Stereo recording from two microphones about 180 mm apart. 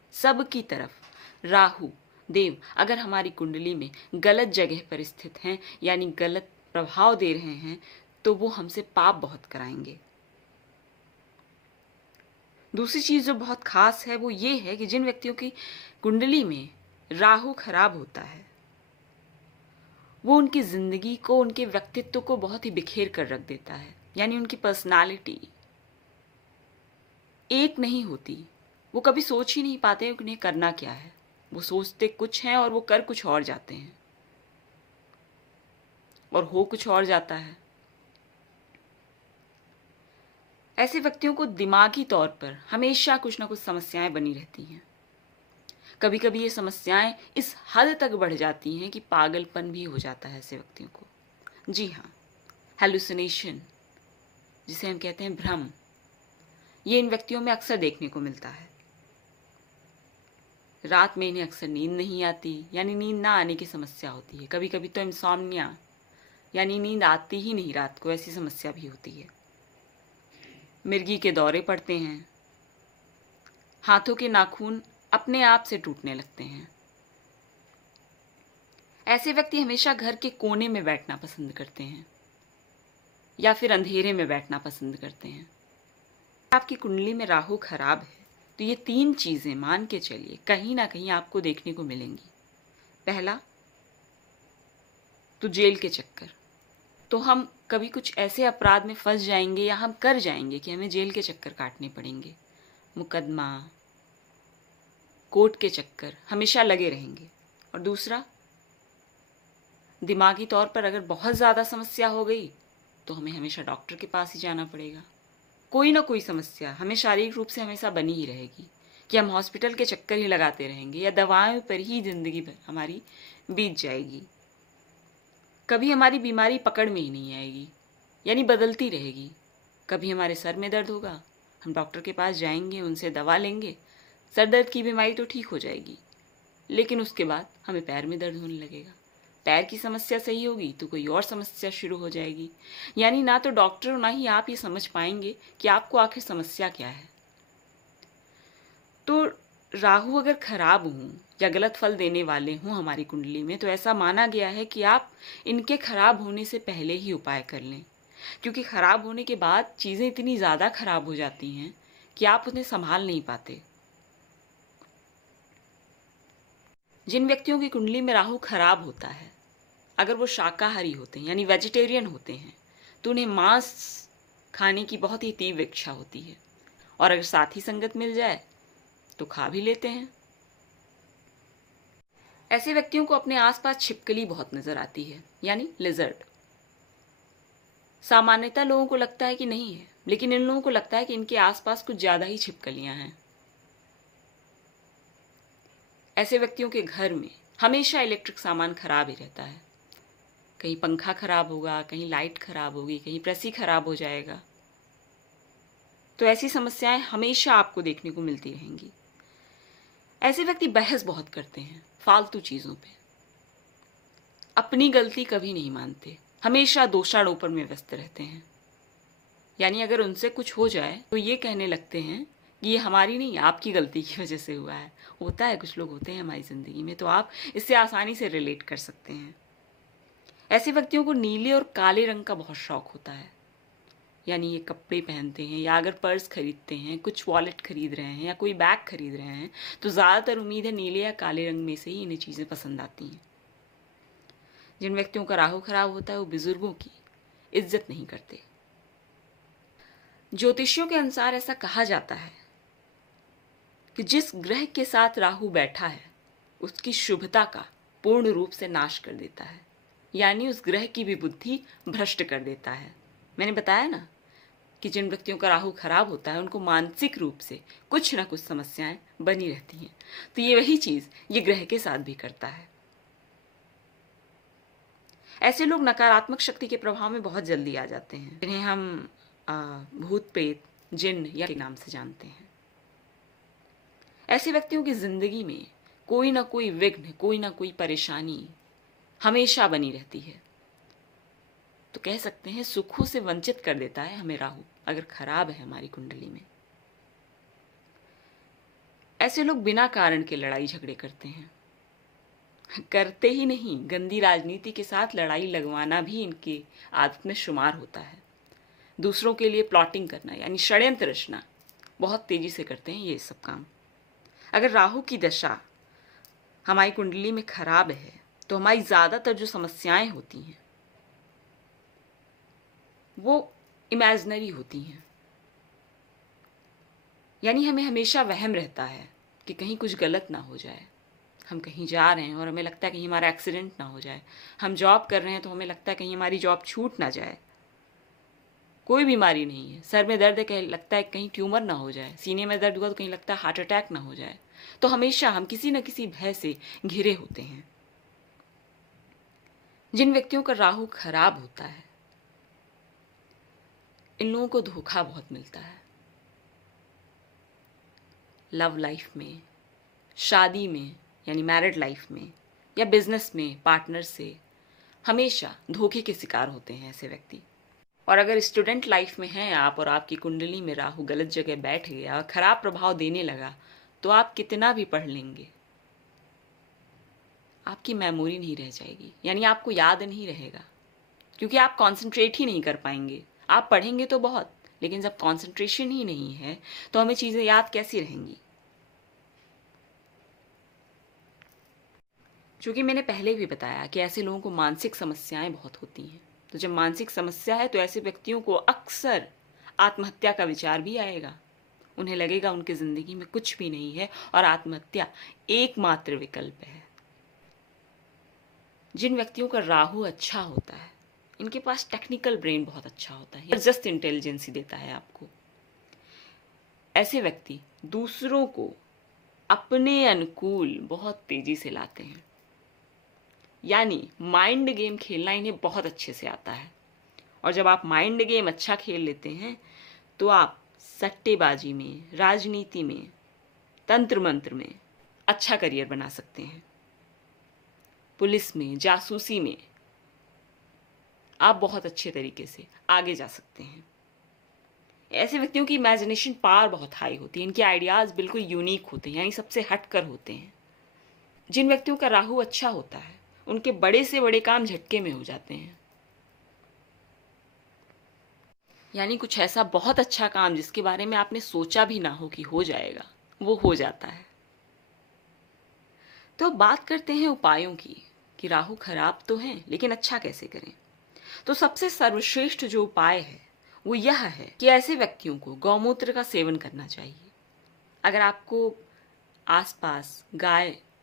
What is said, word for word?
सबकी तरफ। राहु देव अगर हमारी कुंडली में गलत जगह पर स्थित हैं यानी गलत प्रभाव दे रहे हैं तो वो हमसे पाप बहुत कराएंगे। दूसरी चीज जो बहुत खास है वो ये है कि जिन व्यक्तियों की कुंडली में राहु खराब होता है वो उनकी जिंदगी को, उनके व्यक्तित्व को बहुत ही बिखेर कर रख देता है। यानी उनकी पर्सनालिटी एक नहीं होती। वो कभी सोच ही नहीं पाते उन्हें करना क्या है। वो सोचते कुछ हैं और वो कर कुछ और जाते हैं और हो कुछ और जाता है। ऐसे व्यक्तियों को दिमागी तौर पर हमेशा कुछ ना कुछ समस्याएं बनी रहती हैं। कभी कभी ये समस्याएं इस हद तक बढ़ जाती हैं कि पागलपन भी हो जाता है ऐसे व्यक्तियों को। जी हाँ, हेलुसिनेशन जिसे हम कहते हैं भ्रम, ये इन व्यक्तियों में अक्सर देखने को मिलता है। रात में इन्हें अक्सर नींद नहीं आती यानी नींद ना आने की समस्या होती है। कभी कभी तो इंसोम्निया यानी नींद आती ही नहीं रात को, ऐसी समस्या भी होती है। मिर्गी के दौरे पड़ते हैं। हाथों के नाखून अपने आप से टूटने लगते हैं। ऐसे व्यक्ति हमेशा घर के कोने में बैठना पसंद करते हैं या फिर अंधेरे में बैठना पसंद करते हैं। आपकी कुंडली में राहु खराब है तो ये तीन चीजें मान के चलिए कहीं ना कहीं आपको देखने को मिलेंगी। पहला तो जेल के चक्कर, तो हम कभी कुछ ऐसे अपराध में फंस जाएंगे या हम कर जाएंगे कि हमें जेल के चक्कर काटने पड़ेंगे। मुकदमा, कोर्ट के चक्कर हमेशा लगे रहेंगे। और दूसरा, दिमागी तौर पर अगर बहुत ज़्यादा समस्या हो गई तो हमें हमेशा डॉक्टर के पास ही जाना पड़ेगा। कोई ना कोई समस्या हमें शारीरिक रूप से हमेशा बनी ही रहेगी कि हम हॉस्पिटल के चक्कर ही लगाते रहेंगे या दवाओं पर ही जिंदगी भर हमारी बीत जाएगी। कभी हमारी बीमारी पकड़ में ही नहीं आएगी यानी बदलती रहेगी। कभी हमारे सर में दर्द होगा, हम डॉक्टर के पास जाएंगे, उनसे दवा लेंगे, सर दर्द की बीमारी तो ठीक हो जाएगी, लेकिन उसके बाद हमें पैर में दर्द होने लगेगा। पैर की समस्या सही होगी तो कोई और समस्या शुरू हो जाएगी। यानी ना तो डॉक्टर ना ही आप ये समझ पाएंगे कि आपको आखिर समस्या क्या है। तो राहु अगर खराब हों या गलत फल देने वाले हों हमारी कुंडली में तो ऐसा माना गया है कि आप इनके खराब होने से पहले ही उपाय कर लें, क्योंकि खराब होने के बाद चीज़ें इतनी ज़्यादा खराब हो जाती हैं कि आप उन्हें संभाल नहीं पाते। जिन व्यक्तियों की कुंडली में राहु खराब होता है, अगर वो शाकाहारी होते हैं यानी वेजिटेरियन होते हैं तो उन्हें मांस खाने की बहुत ही तीव्र इच्छा होती है और अगर साथी संगत मिल जाए तो खा भी लेते हैं। ऐसे व्यक्तियों को अपने आसपास छिपकली बहुत नजर आती है यानी लिजर्ड। सामान्यतः लोगों को लगता है कि नहीं है, लेकिन इन लोगों को लगता है कि इनके आसपास कुछ ज्यादा ही छिपकलियां हैं। ऐसे व्यक्तियों के घर में हमेशा इलेक्ट्रिक सामान खराब ही रहता है। कहीं पंखा खराब होगा, कहीं लाइट खराब होगी, कहीं प्रेस ही खराब हो जाएगा। तो ऐसी समस्याएं हमेशा आपको देखने को मिलती रहेंगी। ऐसे व्यक्ति बहस बहुत करते हैं फालतू चीजों पे, अपनी गलती कभी नहीं मानते, हमेशा दोषारोपण में व्यस्त रहते हैं। यानी अगर उनसे कुछ हो जाए तो ये कहने लगते हैं कि ये हमारी नहीं आपकी गलती की वजह से हुआ है। होता है, कुछ लोग होते हैं हमारी जिंदगी में, तो आप इससे आसानी से रिलेट कर सकते हैं। ऐसे व्यक्तियों को नीले और काले रंग का बहुत शौक होता है। यानी ये कपड़े पहनते हैं या अगर पर्स खरीदते हैं, कुछ वॉलेट खरीद रहे हैं या कोई बैग खरीद रहे हैं तो ज़्यादातर उम्मीद है नीले या काले रंग में से ही इन्हें चीज़ें पसंद आती हैं। जिन व्यक्तियों का राहु खराब होता है वो बुजुर्गों की इज्जत नहीं करते। ज्योतिषियों के अनुसार ऐसा कहा जाता है कि जिस ग्रह के साथ राहु बैठा है उसकी शुभता का पूर्ण रूप से नाश कर देता है, यानी उस ग्रह की भी बुद्धि भ्रष्ट कर देता है। मैंने बताया ना कि जिन व्यक्तियों का राहु खराब होता है उनको मानसिक रूप से कुछ ना कुछ समस्याएं बनी रहती हैं। तो ये वही चीज ये ग्रह के साथ भी करता है। ऐसे लोग नकारात्मक शक्ति के प्रभाव में बहुत जल्दी आ जाते हैं, जिन्हें हम भूत प्रेत जिन्न या के नाम से जानते हैं। ऐसे व्यक्तियों की जिंदगी में कोई ना कोई विघ्न, कोई ना कोई परेशानी हमेशा बनी रहती है। तो कह सकते हैं सुखों से वंचित कर देता है हमें राहु, अगर खराब है हमारी कुंडली में। ऐसे लोग बिना कारण के लड़ाई झगड़े करते हैं, करते ही नहीं, गंदी राजनीति के साथ लड़ाई लगवाना भी इनकी आदत में शुमार होता है। दूसरों के लिए प्लॉटिंग करना यानी षड्यंत्र रचना बहुत तेजी से करते हैं ये सब काम। अगर राहु की दशा हमारी कुंडली में खराब है तो हमारी ज्यादातर जो समस्याएं होती हैं वो इमेजिनरी होती हैं, यानी हमें हमेशा वहम रहता है कि कहीं कुछ गलत ना हो जाए। हम कहीं जा रहे हैं और हमें लगता है कहीं हमारा एक्सीडेंट ना हो जाए। हम जॉब कर रहे हैं तो हमें लगता है कहीं हमारी जॉब छूट ना जाए। कोई बीमारी नहीं है, सर में दर्द है, कहीं लगता है कहीं ट्यूमर ना हो जाए। सीने में दर्द हुआ तो कहीं लगता है हार्ट अटैक ना हो जाए। तो हमेशा हम किसी न किसी भय से घिरे होते हैं। जिन व्यक्तियों का राहु खराब होता है इन लोगों को धोखा बहुत मिलता है। लव लाइफ में, शादी में यानी मैरिड लाइफ में या बिजनेस में पार्टनर से हमेशा धोखे के शिकार होते हैं ऐसे व्यक्ति। और अगर स्टूडेंट लाइफ में हैं आप और आपकी कुंडली में राहु गलत जगह बैठ गया और खराब प्रभाव देने लगा तो आप कितना भी पढ़ लेंगे आपकी मेमोरी नहीं रह जाएगी, यानी आपको याद नहीं रहेगा, क्योंकि आप कंसंट्रेट ही नहीं कर पाएंगे। आप पढ़ेंगे तो बहुत, लेकिन जब कंसंट्रेशन ही नहीं है तो हमें चीजें याद कैसी रहेंगी। क्योंकि मैंने पहले भी बताया कि ऐसे लोगों को मानसिक समस्याएं बहुत होती हैं। तो जब मानसिक समस्या है तो ऐसे व्यक्तियों को अक्सर आत्महत्या का विचार भी आएगा। उन्हें लगेगा उनकी जिंदगी में कुछ भी नहीं है और आत्महत्या एकमात्र विकल्प है। जिन व्यक्तियों का राहु अच्छा होता है इनके पास टेक्निकल ब्रेन बहुत अच्छा होता है, जबरदस्त इंटेलिजेंसी देता है आपको। ऐसे व्यक्ति दूसरों को अपने अनुकूल बहुत तेजी से लाते हैं, यानी माइंड गेम खेलना इन्हें बहुत अच्छे से आता है। और जब आप माइंड गेम अच्छा खेल लेते हैं तो आप सट्टेबाजी में, राजनीति में, तंत्र मंत्र में अच्छा करियर बना सकते हैं। पुलिस में, जासूसी में आप बहुत अच्छे तरीके से आगे जा सकते हैं। ऐसे व्यक्तियों की इमेजिनेशन पावर बहुत हाई होती है, इनके आइडियाज बिल्कुल यूनिक होते हैं, यानी सबसे हटकर होते हैं। जिन व्यक्तियों का राहु अच्छा होता है उनके बड़े से बड़े काम झटके में हो जाते हैं, यानी कुछ ऐसा बहुत अच्छा काम जिसके बारे में आपने सोचा भी ना हो कि हो जाएगा, वो हो जाता है। तो बात करते हैं उपायों की कि राहु खराब तो है लेकिन अच्छा कैसे करें। तो सबसे सर्वश्रेष्ठ जो उपाय है वो यह है कि ऐसे व्यक्तियों को गौमूत्र का सेवन करना चाहिए। अगर आपको आसपास गाय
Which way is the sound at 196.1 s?
65° left (ahead or behind).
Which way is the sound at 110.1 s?
70° left (ahead or behind).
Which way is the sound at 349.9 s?
65° left (ahead or behind).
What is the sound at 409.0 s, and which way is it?
A woman's voice, 65° left (ahead or behind).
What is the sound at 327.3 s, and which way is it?
A woman's voice, 65° left (ahead or behind).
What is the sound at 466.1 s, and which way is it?
A woman's voice, 65° left (ahead or behind).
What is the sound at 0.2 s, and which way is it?
Speech, 70° left (ahead or behind).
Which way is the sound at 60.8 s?
70° left (ahead or behind).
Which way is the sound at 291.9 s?
65° left (ahead or behind).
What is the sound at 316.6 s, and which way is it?
Speech, 70° left (ahead or behind).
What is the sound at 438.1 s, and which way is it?
Speech, 65° left (ahead or behind).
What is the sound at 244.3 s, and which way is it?
Speech, 65° left (ahead or behind).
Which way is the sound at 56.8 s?
65° left (ahead or behind).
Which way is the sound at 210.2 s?
70° left (ahead or behind).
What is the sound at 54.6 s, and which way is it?
A woman's voice, 70° left (ahead or behind).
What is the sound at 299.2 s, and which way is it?
Speech, 70° left (ahead or behind).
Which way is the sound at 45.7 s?
65° left (ahead or behind).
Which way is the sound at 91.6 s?
65° left (ahead or behind).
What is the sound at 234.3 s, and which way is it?
Speech, 65° left (ahead or behind).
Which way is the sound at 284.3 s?
65° left (ahead or behind).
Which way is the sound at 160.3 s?
60° left (ahead or behind).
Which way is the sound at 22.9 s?
65° left (ahead or behind).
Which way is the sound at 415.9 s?
65° left (ahead or behind).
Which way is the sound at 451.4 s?
55° left (ahead or behind).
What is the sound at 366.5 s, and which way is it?
Speech, 55° left (ahead or behind).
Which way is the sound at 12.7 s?
70° left (ahead or behind).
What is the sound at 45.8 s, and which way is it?
A woman's voice, 70° left (ahead or behind).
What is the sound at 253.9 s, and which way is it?
Speech, 65° left (ahead or behind).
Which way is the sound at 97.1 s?
65° left (ahead or behind).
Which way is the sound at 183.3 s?
70° left (ahead or behind).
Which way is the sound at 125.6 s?
70° left (ahead or behind).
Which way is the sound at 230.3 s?
70° left (ahead or behind).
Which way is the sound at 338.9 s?
65° left (ahead or behind).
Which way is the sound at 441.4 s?
60° left (ahead or behind).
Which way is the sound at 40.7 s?
65° left (ahead or behind).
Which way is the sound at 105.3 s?
65° left (ahead or behind).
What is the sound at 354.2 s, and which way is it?
A woman's voice, 65° left (ahead or behind).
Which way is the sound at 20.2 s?
65° left (ahead or behind).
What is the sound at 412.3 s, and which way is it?
Speech, 60° left (ahead or behind).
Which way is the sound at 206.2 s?
65° left (ahead or behind).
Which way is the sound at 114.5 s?
70° left (ahead or behind).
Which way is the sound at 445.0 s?
65° left (ahead or behind).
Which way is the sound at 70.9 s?
65° left (ahead or behind).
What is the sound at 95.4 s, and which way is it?
A woman's voice, 65° left (ahead or behind).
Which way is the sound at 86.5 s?
65° left (ahead or behind).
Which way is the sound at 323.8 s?
65° left (ahead or behind).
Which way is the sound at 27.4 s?
70° left (ahead or behind).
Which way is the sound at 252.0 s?
65° left (ahead or behind).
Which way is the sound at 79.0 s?
65° left (ahead or behind).